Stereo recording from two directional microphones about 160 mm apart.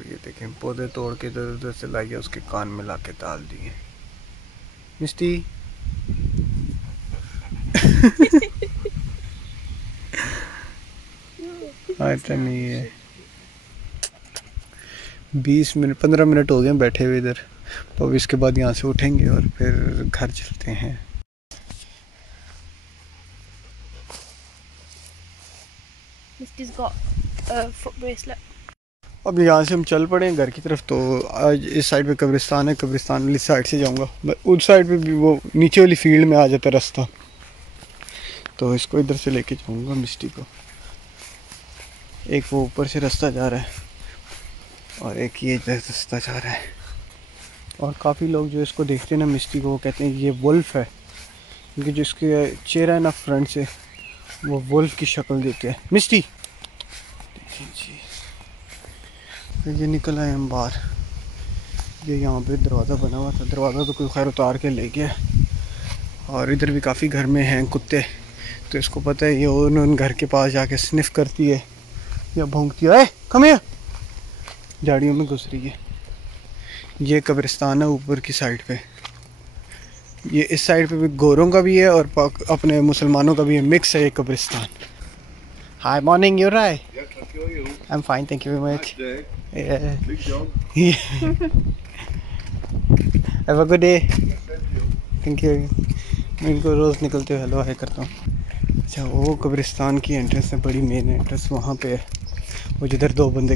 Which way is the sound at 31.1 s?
Centre (ahead or behind).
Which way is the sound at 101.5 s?
10° left (ahead or behind).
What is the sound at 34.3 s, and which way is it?
Speech, 10° right (ahead or behind).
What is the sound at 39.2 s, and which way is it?
Speech, 10° right (ahead or behind).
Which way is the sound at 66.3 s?
5° left (ahead or behind).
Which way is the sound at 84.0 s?
15° right (ahead or behind).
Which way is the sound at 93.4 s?
15° right (ahead or behind).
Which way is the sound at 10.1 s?
5° left (ahead or behind).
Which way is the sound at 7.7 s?
5° left (ahead or behind).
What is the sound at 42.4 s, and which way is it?
Speech, 20° right (ahead or behind).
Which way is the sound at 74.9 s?
35° right (ahead or behind).